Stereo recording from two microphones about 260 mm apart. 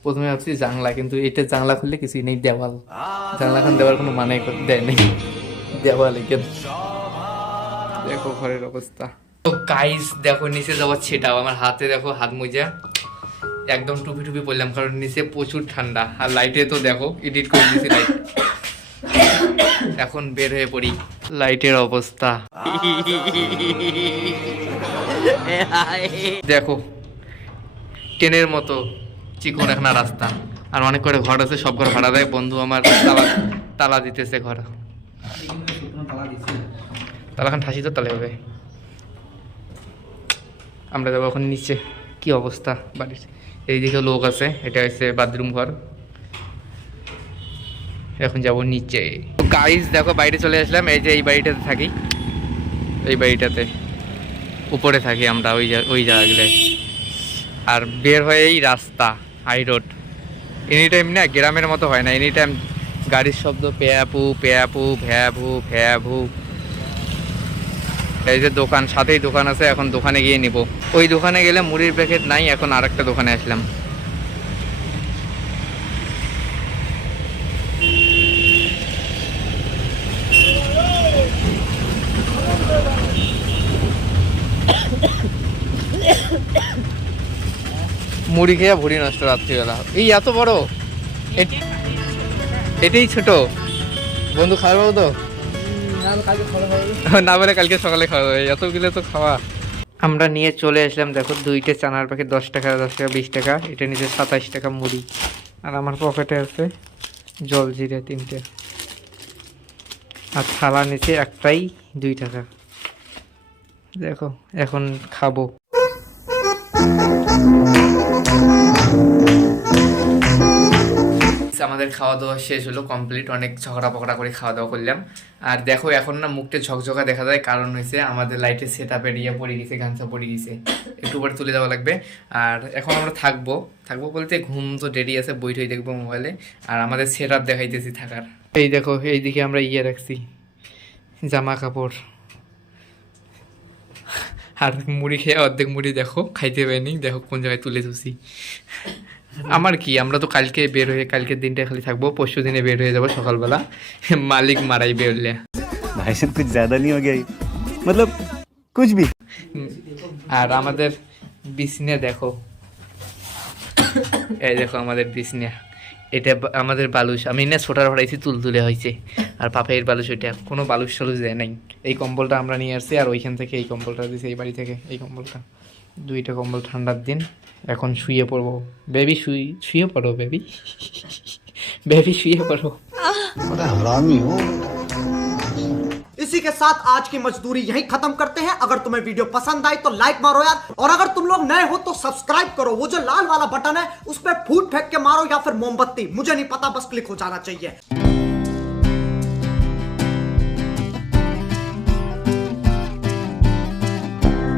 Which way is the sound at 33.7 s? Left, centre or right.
Centre.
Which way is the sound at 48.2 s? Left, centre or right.
Centre.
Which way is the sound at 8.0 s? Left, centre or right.
Centre.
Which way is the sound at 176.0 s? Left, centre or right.
Centre.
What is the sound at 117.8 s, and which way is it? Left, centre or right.
Music, centre.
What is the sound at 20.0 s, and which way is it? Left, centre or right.
Speech, centre.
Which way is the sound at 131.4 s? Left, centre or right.
Centre.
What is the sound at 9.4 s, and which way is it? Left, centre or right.
Speech, centre.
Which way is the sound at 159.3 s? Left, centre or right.
Centre.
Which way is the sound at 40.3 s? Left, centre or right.
Centre.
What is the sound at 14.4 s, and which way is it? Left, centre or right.
Speech, centre.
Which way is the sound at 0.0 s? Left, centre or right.
Centre.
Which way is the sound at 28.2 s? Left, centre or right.
Centre.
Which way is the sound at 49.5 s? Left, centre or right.
Right.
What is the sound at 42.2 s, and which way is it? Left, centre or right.
Music, centre.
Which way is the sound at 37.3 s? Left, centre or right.
Centre.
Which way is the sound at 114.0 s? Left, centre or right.
Centre.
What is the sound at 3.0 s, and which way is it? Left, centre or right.
Speech, centre.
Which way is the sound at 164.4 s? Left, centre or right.
Centre.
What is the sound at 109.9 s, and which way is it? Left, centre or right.
Speech, centre.